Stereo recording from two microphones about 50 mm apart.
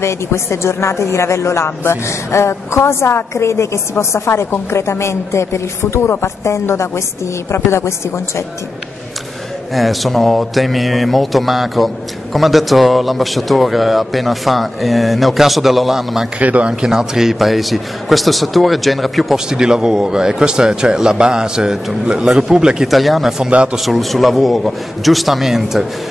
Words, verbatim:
di queste giornate di Ravello Lab. Sì. Eh, cosa crede che si possa fare concretamente per il futuro partendo da questi, proprio da questi concetti? Eh, sono temi molto macro. Come ha detto l'ambasciatore appena fa, eh, nel caso dell'Olanda, ma credo anche in altri paesi, questo settore genera più posti di lavoro e questa è cioè, la base. La Repubblica Italiana è fondata sul, sul lavoro, giustamente.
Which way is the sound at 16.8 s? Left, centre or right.
Centre.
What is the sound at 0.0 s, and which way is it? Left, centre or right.
A woman's voice, left.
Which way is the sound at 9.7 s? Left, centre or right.
Centre.